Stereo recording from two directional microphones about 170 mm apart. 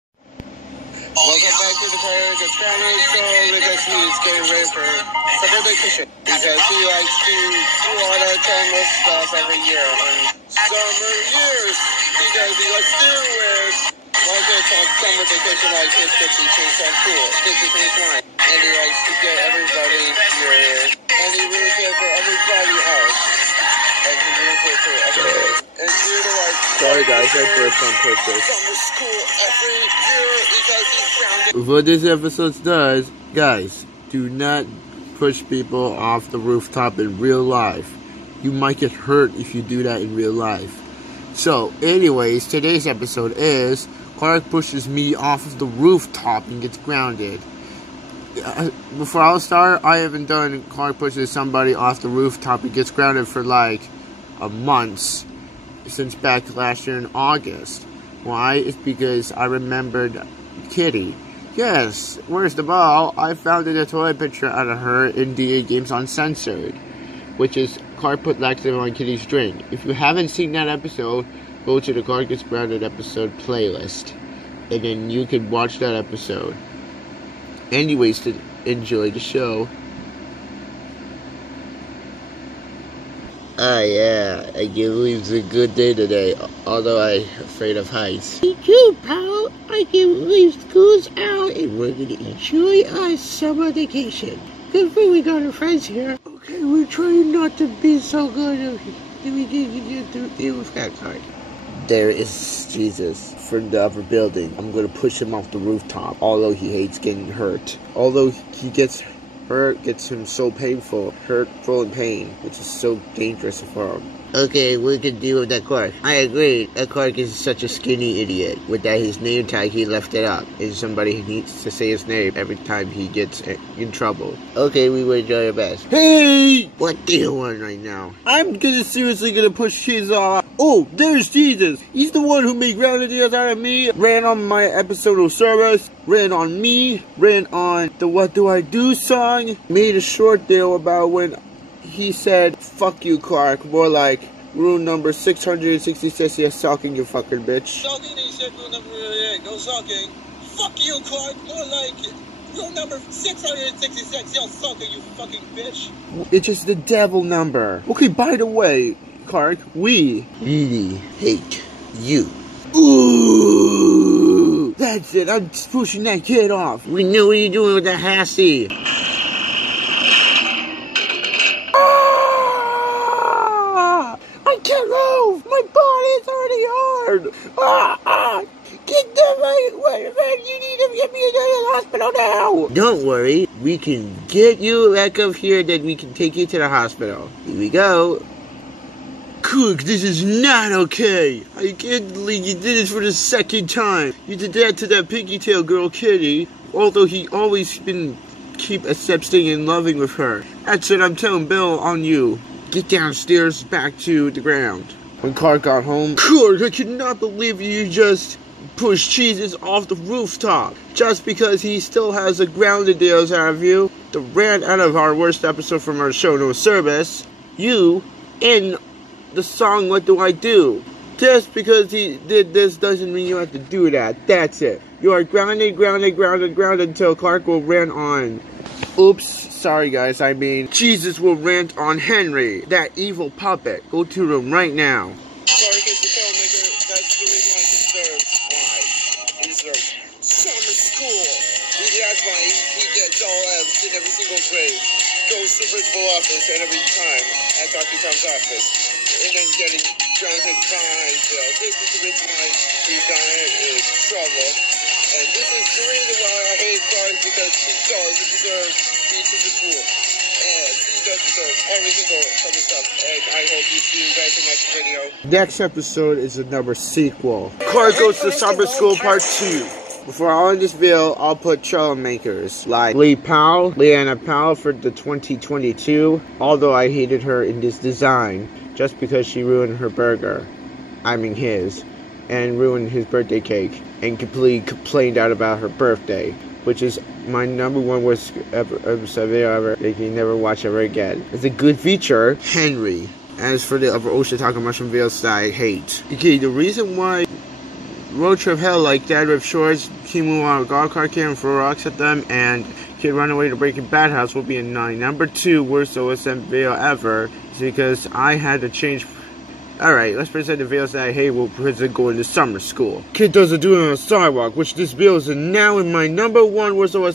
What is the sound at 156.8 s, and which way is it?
Speech, 10° right (ahead or behind).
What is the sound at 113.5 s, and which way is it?
Speech, 20° right (ahead or behind).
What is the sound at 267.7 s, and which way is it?
Speech, 10° right (ahead or behind).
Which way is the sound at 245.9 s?
30° left (ahead or behind).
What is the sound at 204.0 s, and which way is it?
Speech, 5° right (ahead or behind).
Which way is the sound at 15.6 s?
10° right (ahead or behind).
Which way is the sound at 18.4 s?
10° right (ahead or behind).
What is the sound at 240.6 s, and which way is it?
Music, 30° left (ahead or behind).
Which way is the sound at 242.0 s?
10° right (ahead or behind).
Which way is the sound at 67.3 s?
5° left (ahead or behind).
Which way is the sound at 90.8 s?
5° right (ahead or behind).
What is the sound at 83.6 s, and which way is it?
Speech, 10° right (ahead or behind).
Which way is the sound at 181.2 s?
20° right (ahead or behind).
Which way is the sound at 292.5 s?
15° right (ahead or behind).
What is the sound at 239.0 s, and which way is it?
Music, 30° left (ahead or behind).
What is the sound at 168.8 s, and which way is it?
Vehicle, 45° right (ahead or behind).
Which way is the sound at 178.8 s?
20° right (ahead or behind).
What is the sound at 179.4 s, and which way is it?
Speech, 15° right (ahead or behind).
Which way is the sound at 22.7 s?
10° right (ahead or behind).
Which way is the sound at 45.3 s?
20° right (ahead or behind).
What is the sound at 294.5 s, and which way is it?
Speech, 15° right (ahead or behind).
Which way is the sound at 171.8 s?
15° right (ahead or behind).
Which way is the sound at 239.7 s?
30° left (ahead or behind).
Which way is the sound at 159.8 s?
10° right (ahead or behind).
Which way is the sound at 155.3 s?
35° left (ahead or behind).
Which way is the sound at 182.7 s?
10° right (ahead or behind).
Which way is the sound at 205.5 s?
15° right (ahead or behind).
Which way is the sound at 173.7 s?
15° right (ahead or behind).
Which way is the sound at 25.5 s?
10° right (ahead or behind).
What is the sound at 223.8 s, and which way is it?
A man's voice, 15° left (ahead or behind).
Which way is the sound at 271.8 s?
15° right (ahead or behind).